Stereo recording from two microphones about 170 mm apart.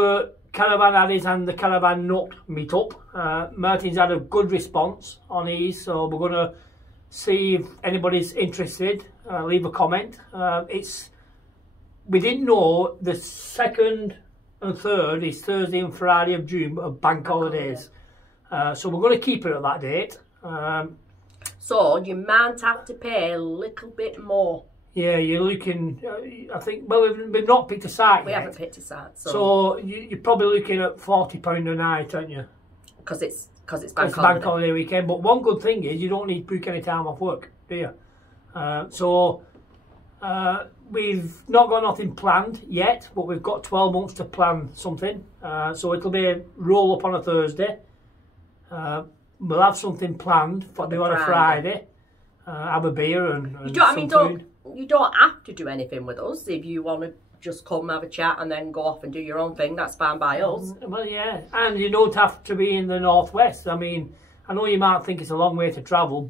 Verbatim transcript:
The caravan addies and the caravan nut meet up. Uh, Martin's had a good response on these, so we're going to see if anybody's interested. Uh, leave a comment. Uh, it's we didn't know the second and third is Thursday and Friday of June of bank holidays, uh, so we're going to keep it at that date. Um, so you might have to pay a little bit more. Yeah, you're looking, uh, I think, well, we've, we've not picked a site We yet. haven't picked a site. So, so you, you're probably looking at forty pounds a night, aren't you? Because it's, cause it's bank it's holiday. bank holiday weekend. But one good thing is you don't need to book any time off work, do you? Uh, so uh, we've not got nothing planned yet, but we've got twelve months to plan something. Uh, so it'll be a roll up on a Thursday. Uh, we'll have something planned for do on a Friday. Uh, have a beer and, and you don't, I mean, don't, food. You don't have to do anything with us. If you want to just come have a chat and then go off and do your own thing, that's fine by us. Well, yeah, and you don't have to be in the northwest. I mean, I know you might think it's a long way to travel,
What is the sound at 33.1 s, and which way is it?
A woman's voice, 5° right (ahead or behind).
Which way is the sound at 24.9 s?
15° left (ahead or behind).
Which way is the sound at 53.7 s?
5° right (ahead or behind).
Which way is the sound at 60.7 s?
15° left (ahead or behind).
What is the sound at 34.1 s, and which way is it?
A man's voice, 15° left (ahead or behind).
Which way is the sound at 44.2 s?
15° left (ahead or behind).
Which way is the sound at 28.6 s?
5° right (ahead or behind).